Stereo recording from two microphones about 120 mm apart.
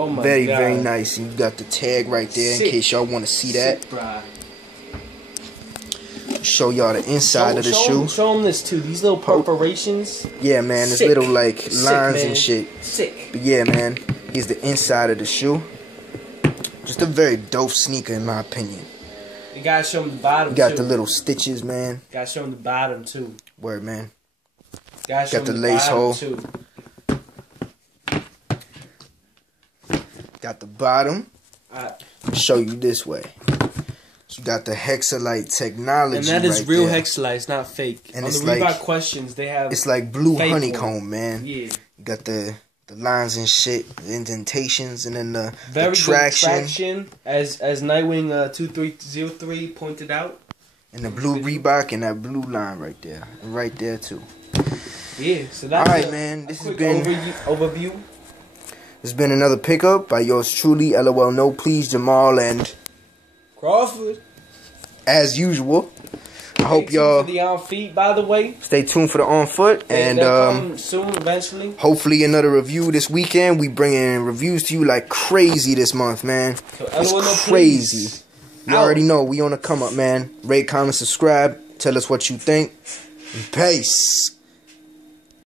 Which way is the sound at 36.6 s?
30° right (ahead or behind).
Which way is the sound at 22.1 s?
90° right.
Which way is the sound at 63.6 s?
55° right (ahead or behind).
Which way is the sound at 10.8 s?
15° left (ahead or behind).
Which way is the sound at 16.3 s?
15° left (ahead or behind).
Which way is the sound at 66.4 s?
Centre (ahead or behind).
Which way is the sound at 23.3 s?
Centre (ahead or behind).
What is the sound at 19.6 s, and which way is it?
Speech, 65° right (ahead or behind).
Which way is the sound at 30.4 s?
5° right (ahead or behind).